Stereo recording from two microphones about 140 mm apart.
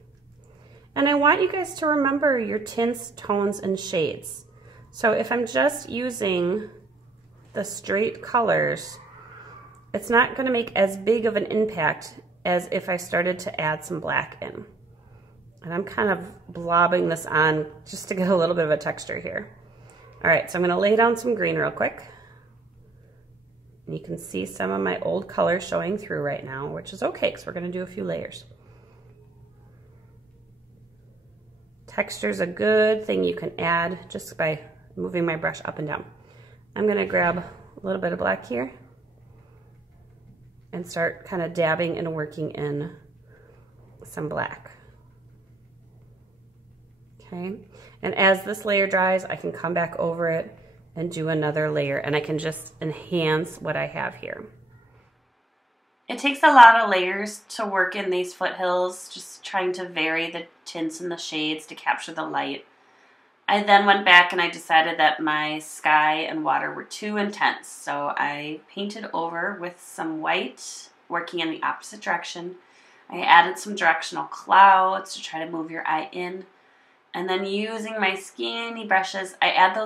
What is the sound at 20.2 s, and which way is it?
Speech, 30° right (ahead or behind).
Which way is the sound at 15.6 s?
25° right (ahead or behind).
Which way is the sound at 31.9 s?
20° right (ahead or behind).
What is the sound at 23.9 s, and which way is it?
Speech, 30° right (ahead or behind).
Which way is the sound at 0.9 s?
30° right (ahead or behind).